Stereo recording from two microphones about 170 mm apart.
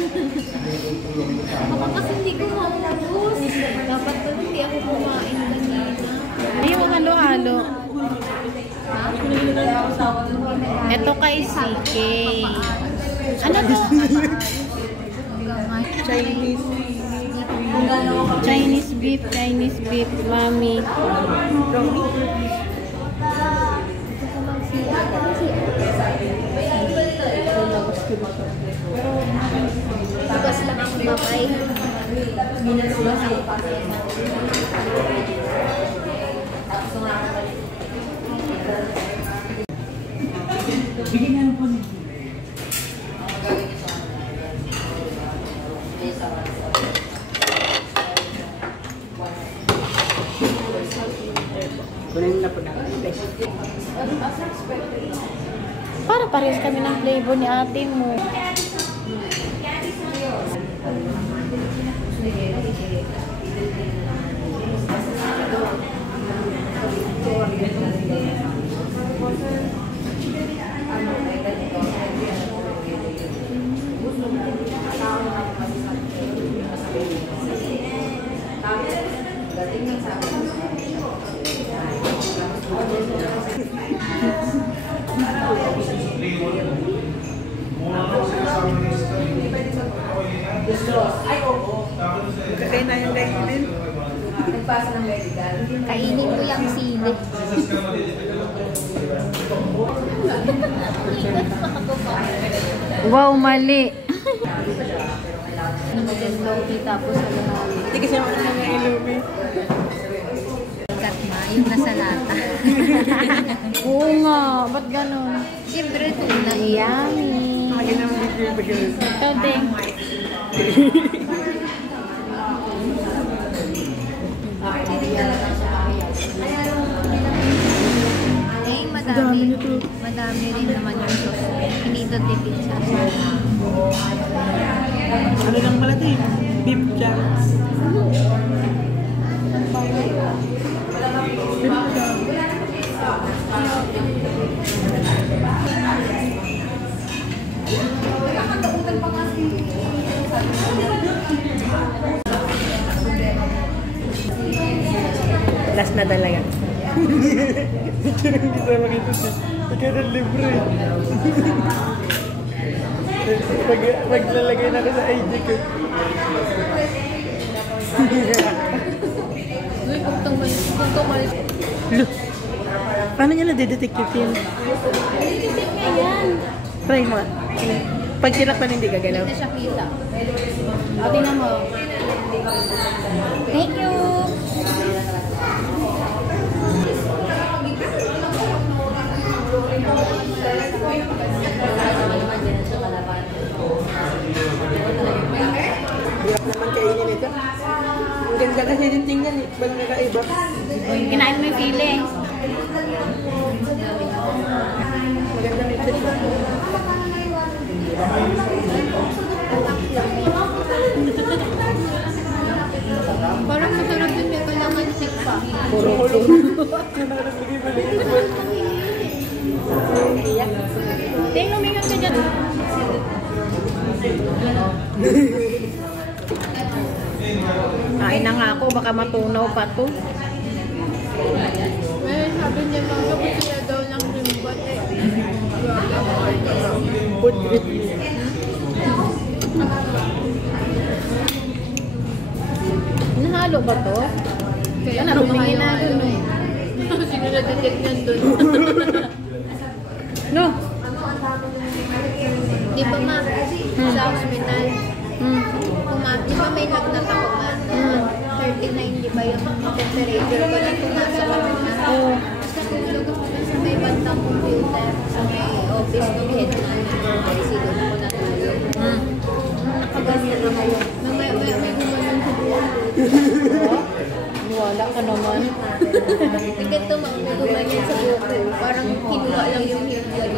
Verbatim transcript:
Baka kasi hindi ko maubos. Dapat pa hindi ako kumain kanina. Hindi mo halo-halo. Ito kay C K. Ano to? Chinese. Chinese beef, Chinese beef, mami. Tapos lang ang babay. Bigyan na po niyo. Kunin na po na. Para parehas kami ng flavor ni ate mo. Kakain na yung kainin. Nagpasa ng medical. Kainin ko yung sili. Wow, mali. Nag-low-key tapos alumali. Hindi kasi ako na nga ilumi. Katma, yung nasa lata. Oo nga, ba't ganun? Siyempre ito na yummy. Ito din. Eh, madami. Madami rin naman yung sauce. Pinidot din pizza. Ano lang pala ito eh? Beef jams. Last na talaga. Hindi rin kita makita siya. Pagkada libre. Pag, maglalagay na ko sa I D ko. Uy, kung tumalis. Look. Paano niya na-detect yung film? Na-detect nga yan. Try mo. Pag tinakpan hindi gagalaw. Hindi siya kita. O, tingnan mo. Thank you! Hirap naman kainin ito. Ang ganda kasi din tingnan eh. Ba't nakaiba? Kinain mo yung feeling. Maganda na ito. Parang masarap din may kailangan sik pa. Puro hulong. Ting, lumingan ka dyan. Kain na nga ako, baka matunaw pa to. Eh, sabi niya mga gusto niya daw ng rimbat eh. Put with me. Nahalo ba to? Kaya na rumingin na dun eh. Sino na-detect yan dun? No? Di ba ma? Hmm. Sa hospital. Hmm. Di ba may lagnat ako ba? Hmm. thirty-nine di ba yung temperature ko lang kung nasa kami na. Oo. Sa tulog ako sa may bandang computer. Sa may office ko head na. Ay silog ko na tulog. Hmm. Nakaganyan na kayo. May may may gumanon sa buwan. Wala ka naman. Hindi ito may gumanon sa buwan. Parang kinuha lang yung hair.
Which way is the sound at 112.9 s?
10° right (ahead or behind).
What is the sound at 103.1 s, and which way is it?
A man's voice, 15° left (ahead or behind).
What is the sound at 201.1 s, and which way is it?
A woman's voice, 10° left (ahead or behind).